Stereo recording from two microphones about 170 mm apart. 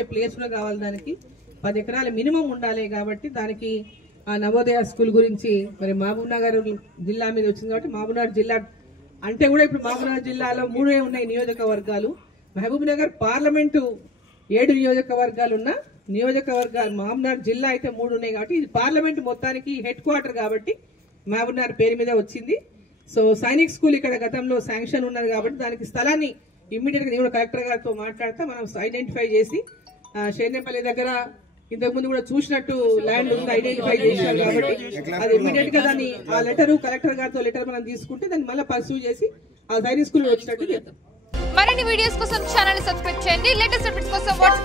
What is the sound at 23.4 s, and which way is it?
A woman's voice, 55° left (ahead or behind).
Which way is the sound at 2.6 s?
45° left (ahead or behind).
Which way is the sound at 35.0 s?
85° right.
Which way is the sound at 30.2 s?
50° left (ahead or behind).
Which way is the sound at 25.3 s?
40° left (ahead or behind).